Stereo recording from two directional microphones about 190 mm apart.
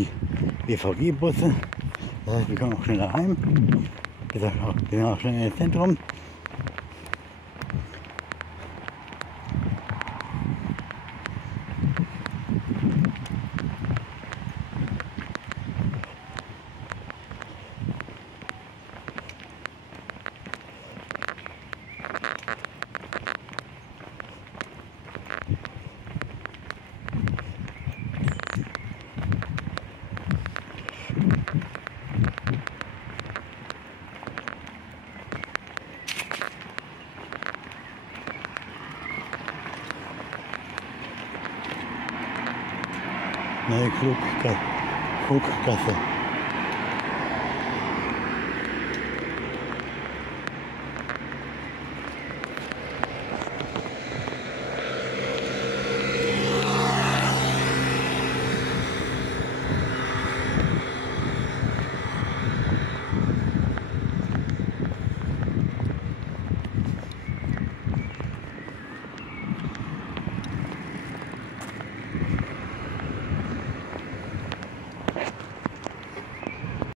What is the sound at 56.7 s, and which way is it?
Vehicle, 20° right (ahead or behind).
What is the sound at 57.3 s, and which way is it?
Vehicle, 35° left (ahead or behind).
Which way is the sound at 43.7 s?
15° left (ahead or behind).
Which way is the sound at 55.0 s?
60° right (ahead or behind).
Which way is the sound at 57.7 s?
45° left (ahead or behind).